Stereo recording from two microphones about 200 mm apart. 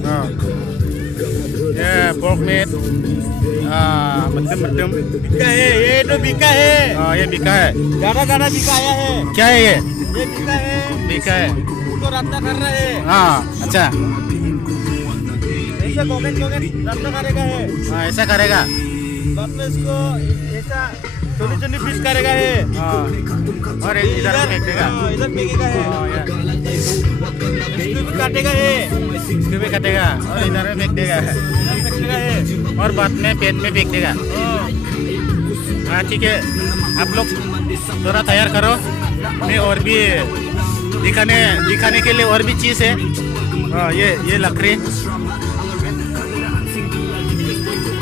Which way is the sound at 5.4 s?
20° left (ahead or behind).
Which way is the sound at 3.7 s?
30° left (ahead or behind).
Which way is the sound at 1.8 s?
15° left (ahead or behind).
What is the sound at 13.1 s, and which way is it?
Speech, 20° left (ahead or behind).